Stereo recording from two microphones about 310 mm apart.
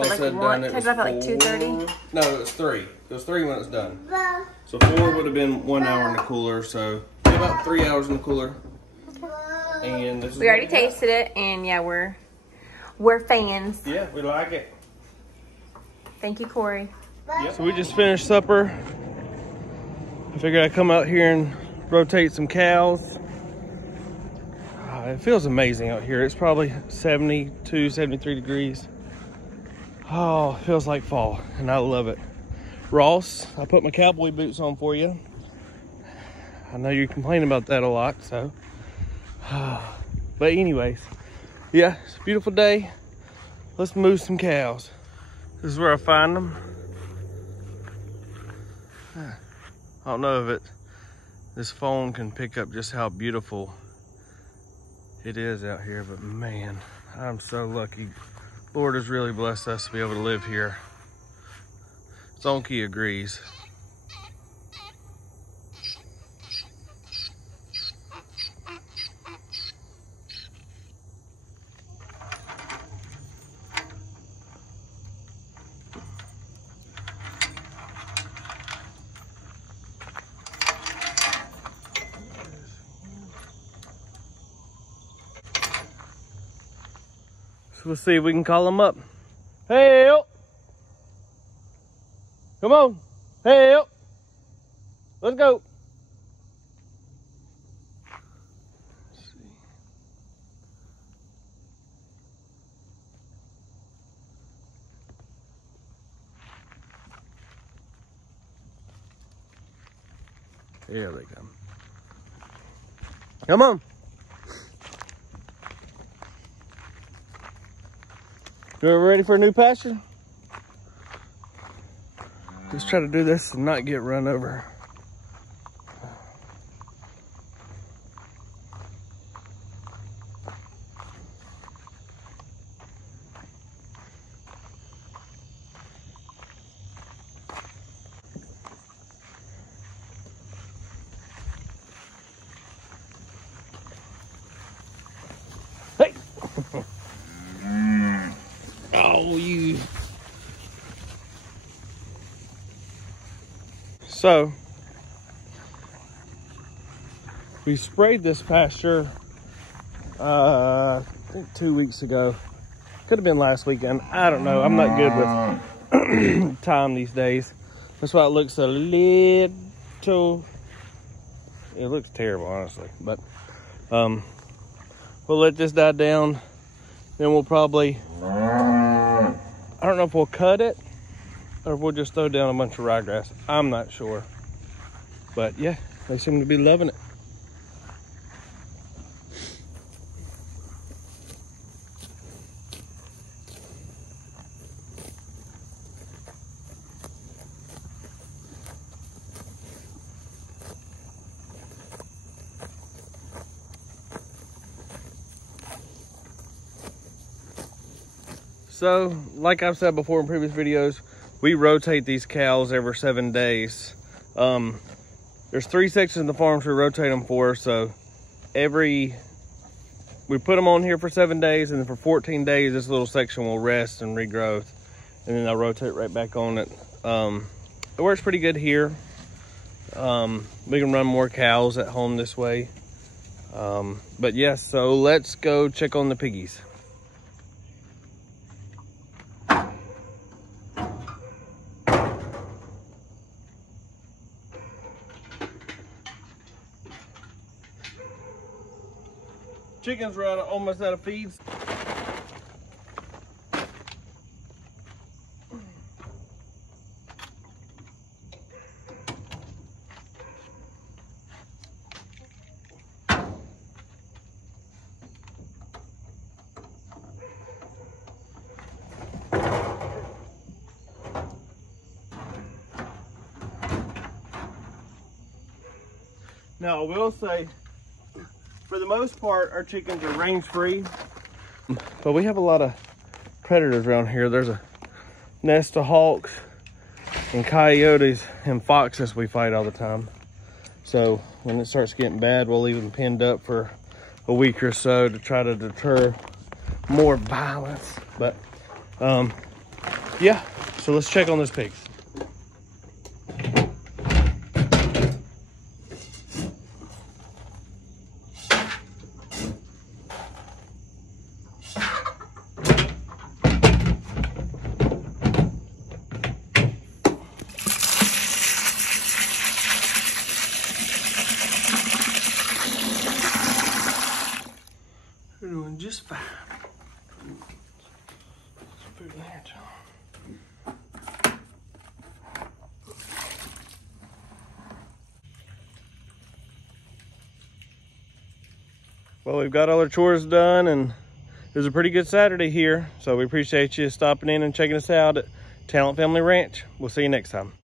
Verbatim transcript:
Like what? It was about like two thirty? No, it was three. It was three when it was done. So four would have been one hour in the cooler, so about three hours in the cooler. Okay. And this is we already tasted it, and yeah, we're we're fans. Yeah, we like it. Thank you, Corey. Yep. So we just finished supper. I figured I'd come out here and rotate some cows. Uh, it feels amazing out here. It's probably seventy-two, seventy-three degrees. Oh, it feels like fall, and I love it. Ross, I put my cowboy boots on for you. I know you complain about that a lot, so. But anyways, yeah, it's a beautiful day. Let's move some cows. This is where I find them. I don't know if it, this phone can pick up just how beautiful it is out here, but man, I'm so lucky. Lord has really blessed us to be able to live here. Zonky agrees. So we'll see if we can call them up. Hey, -o. Come on. Hey, -o. Let's go. Let's see. Here they come. Come on. You ready for a new pasture? Let's try to do this and not get run over. Hey! Oh, you. So, we sprayed this pasture, uh, I think two weeks ago. Could have been last weekend. I don't know. I'm not good with time these days. That's why it looks a little, it looks terrible, honestly. But, um, we'll let this die down. Then we'll probably, I don't know if we'll cut it or if we'll just throw down a bunch of ryegrass. I'm not sure. But yeah, they seem to be loving it. So, like I've said before in previous videos, we rotate these cows every seven days. Um, there's three sections of the farms we rotate them for, so every, we put them on here for seven days, and then for fourteen days, this little section will rest and regrowth, and then I'll rotate right back on it. Um, it works pretty good here. Um, we can run more cows at home this way. Um, but yes, so let's go check on the piggies. Chickens are out of, almost out of feeds. Now I will say, for the most part, our chickens are range free, but we have a lot of predators around here. There's a nest of hawks and coyotes and foxes we fight all the time. So when it starts getting bad, we'll leave them pinned up for a week or so to try to deter more violence. But um, yeah, so let's check on those pigs. They're doing just fine. Put it in there, John. Well, we've got all our chores done, and it was a pretty good Saturday here. So we appreciate you stopping in and checking us out at Talent Family Ranch. We'll see you next time.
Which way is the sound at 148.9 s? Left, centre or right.
Right.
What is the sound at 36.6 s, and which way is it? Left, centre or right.
Speech, centre.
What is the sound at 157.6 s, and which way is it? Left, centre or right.
Speech, left.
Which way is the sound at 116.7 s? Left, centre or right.
Centre.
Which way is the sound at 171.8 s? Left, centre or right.
Centre.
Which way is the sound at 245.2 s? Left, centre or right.
Centre.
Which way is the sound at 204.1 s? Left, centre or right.
Centre.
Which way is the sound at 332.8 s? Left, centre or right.
Centre.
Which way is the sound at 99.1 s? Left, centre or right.
Centre.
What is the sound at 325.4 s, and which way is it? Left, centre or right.
Speech, centre.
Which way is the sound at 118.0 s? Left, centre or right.
Centre.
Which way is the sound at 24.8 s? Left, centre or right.
Centre.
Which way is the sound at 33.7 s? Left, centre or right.
Left.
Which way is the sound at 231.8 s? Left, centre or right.
Centre.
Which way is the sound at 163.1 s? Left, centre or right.
Centre.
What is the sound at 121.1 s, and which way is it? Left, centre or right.
Walk, centre.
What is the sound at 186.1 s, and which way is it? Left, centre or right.
Speech, left.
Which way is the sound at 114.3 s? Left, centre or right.
Centre.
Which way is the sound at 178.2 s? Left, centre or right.
Centre.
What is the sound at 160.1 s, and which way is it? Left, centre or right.
Speech, centre.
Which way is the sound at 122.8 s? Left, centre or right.
Centre.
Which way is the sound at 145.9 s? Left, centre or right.
Centre.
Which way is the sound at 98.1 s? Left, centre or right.
Centre.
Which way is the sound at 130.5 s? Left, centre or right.
Centre.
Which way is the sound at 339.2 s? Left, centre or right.
Centre.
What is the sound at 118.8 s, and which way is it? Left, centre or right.
Speech, centre.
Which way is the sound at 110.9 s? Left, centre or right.
Centre.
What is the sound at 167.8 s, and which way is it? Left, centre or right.
Speech, centre.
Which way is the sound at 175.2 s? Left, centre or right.
Centre.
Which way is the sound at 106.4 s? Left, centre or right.
Centre.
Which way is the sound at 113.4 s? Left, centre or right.
Centre.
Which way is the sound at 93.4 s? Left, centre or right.
Centre.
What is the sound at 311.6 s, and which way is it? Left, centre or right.
Chicken, centre.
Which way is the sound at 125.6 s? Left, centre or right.
Centre.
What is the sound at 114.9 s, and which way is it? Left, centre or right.
Walk, centre.